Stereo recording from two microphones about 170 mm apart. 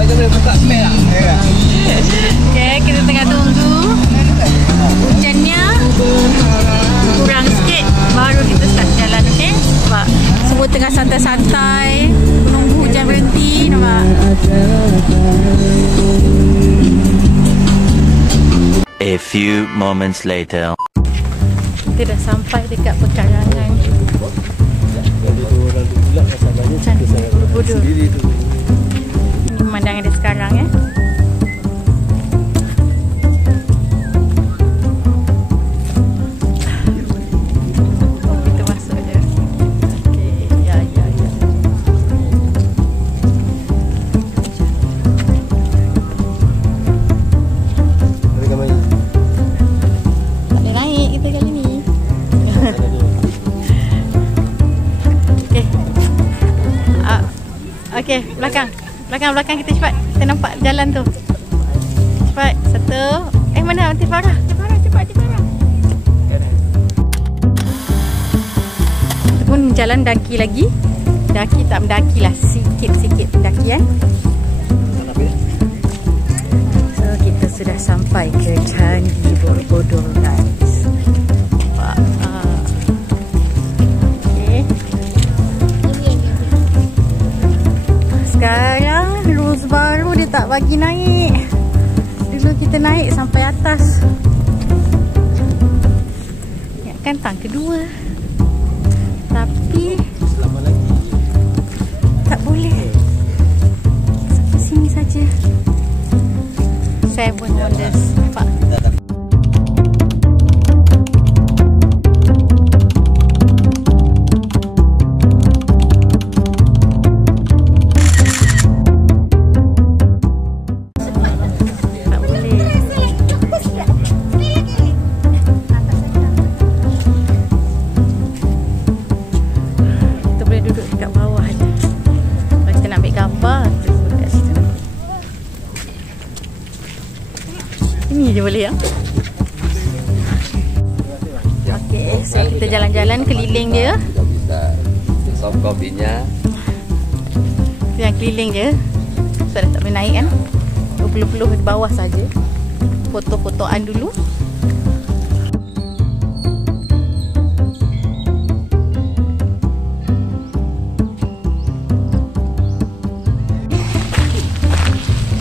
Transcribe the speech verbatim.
Kita boleh buka smell lah. Okay, kita tengah tunggu. Hujannya kurang sikit, baru kita start jalan, okay? Nampak? Semua tengah santai-santai, menunggu hujan berhenti, nampak? A few moments later. Kita dah sampai dekat pekarangan. Cantik bodoh. Ini pemandangan dia sekarang, ya. Oh, kita masuk je. Okey, ya, ya, ya. Tak boleh naik kita kali ni. Okey. Ah, okey, belakang. Belakang-belakang kita cepat. Kita nampak jalan tu. Cepat. Satu. Eh, mana Aunty Farah? Aunty Farah, cepat Aunty Farah. Kita pun jalan daki lagi. Daki tak mendaki lah. Sikit-sikit pendakian. So, kita sudah sampai ke Candi Borobudur, guys. Nampak. Okay. Sekarang rules baru dia tak bagi naik. Dulu kita naik sampai atas. Ingatkan tang kedua. Tapi tak boleh. Sampai sini saja. Seven Wonders. Nampak? Ini je boleh ya. Okey, so kita jalan-jalan keliling dia. Soft kopinya. Yang keliling je. So dah tak boleh naik kan. Peluh-peluh di bawah saja. Foto-fotoan dulu.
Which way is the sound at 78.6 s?
15° left (ahead or behind).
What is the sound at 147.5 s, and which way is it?
Speech, centre (ahead or behind).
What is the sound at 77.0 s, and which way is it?
Music, 10° left (ahead or behind).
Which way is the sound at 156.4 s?
Centre (ahead or behind).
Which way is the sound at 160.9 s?
Centre (ahead or behind).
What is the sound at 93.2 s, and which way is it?
Speech, 20° left (ahead or behind).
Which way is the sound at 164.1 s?
Centre (ahead or behind).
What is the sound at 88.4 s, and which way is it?
Speech, 15° left (ahead or behind).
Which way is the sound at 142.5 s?
10° left (ahead or behind).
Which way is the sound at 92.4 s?
15° left (ahead or behind).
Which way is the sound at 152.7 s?
Centre (ahead or behind).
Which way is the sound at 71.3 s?
5° left (ahead or behind).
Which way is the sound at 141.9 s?
15° left (ahead or behind).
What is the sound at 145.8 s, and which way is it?
Speech, centre (ahead or behind).